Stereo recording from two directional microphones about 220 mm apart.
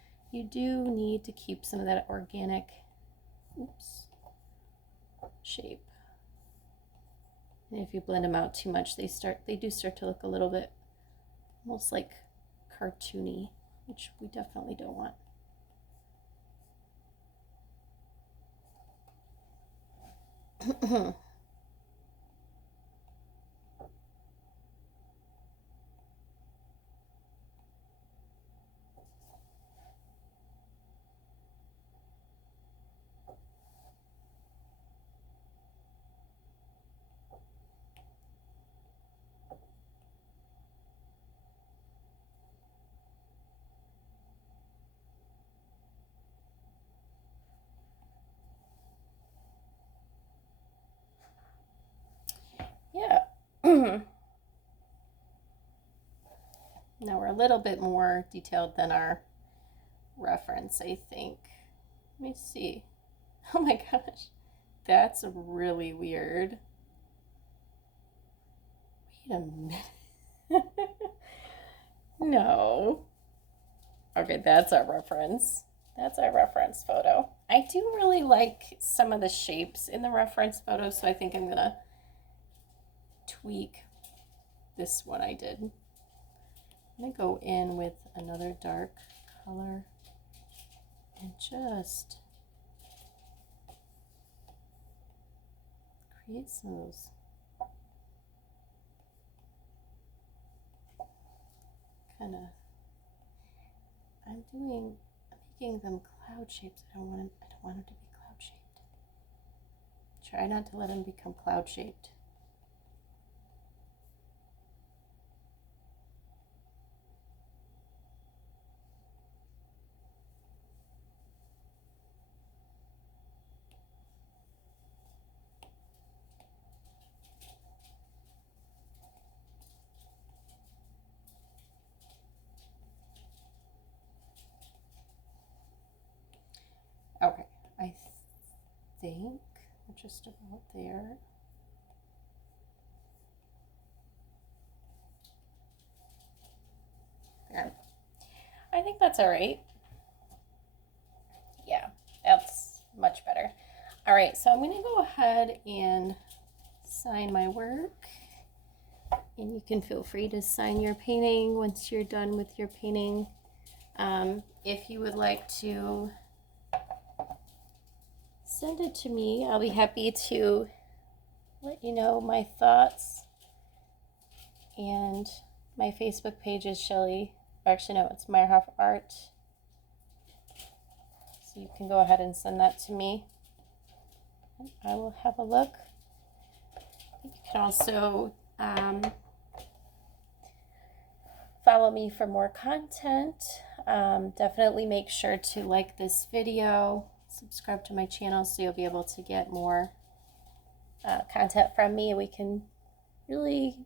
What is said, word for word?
You do need to keep some of that organic, oops, shape. And if you blend them out too much, they start, they do start to look a little bit almost like cartoony, which we definitely don't want. Now we're a little bit more detailed than our reference, I think. Let me see. Oh my gosh, that's really weird. Wait a minute. No. Okay, that's our reference. That's our reference photo. I do really like some of the shapes in the reference photo, so I think I'm gonna tweak this one I did. I'm gonna go in with another dark color and just create some of those kind of, I'm doing, I'm making them cloud shapes. I don't want them, I don't want them to be cloud shaped. Try not to let them become cloud shaped. Okay, I think we're just about there. There. I think that's all right. Yeah, that's much better. All right, so I'm going to go ahead and sign my work. And you can feel free to sign your painting once you're done with your painting. Um, if you would like to send it to me, I'll be happy to let you know my thoughts. And my Facebook page is Shelly, actually no, it's Meyerhoff Art. So you can go ahead and send that to me. And I will have a look. You can also um, follow me for more content. Um, definitely make sure to like this video. Subscribe to my channel so you'll be able to get more uh, content from me. We can really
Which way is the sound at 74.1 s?
80° left.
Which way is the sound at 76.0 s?
55° left (ahead or behind).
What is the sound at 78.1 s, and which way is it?
A woman's voice, 45° left (ahead or behind).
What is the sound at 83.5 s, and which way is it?
A woman's voice, 45° left (ahead or behind).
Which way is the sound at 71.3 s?
60° left (ahead or behind).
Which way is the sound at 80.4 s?
45° left (ahead or behind).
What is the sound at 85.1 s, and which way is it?
A woman's voice, 45° left (ahead or behind).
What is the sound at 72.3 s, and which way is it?
Speech, 80° left.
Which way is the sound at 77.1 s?
65° left (ahead or behind).